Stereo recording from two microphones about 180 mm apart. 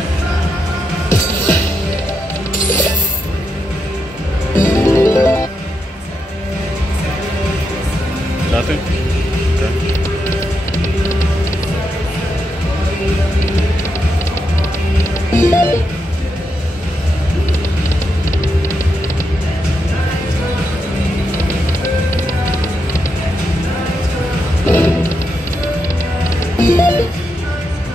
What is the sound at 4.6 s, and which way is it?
Music, 15° left (ahead or behind).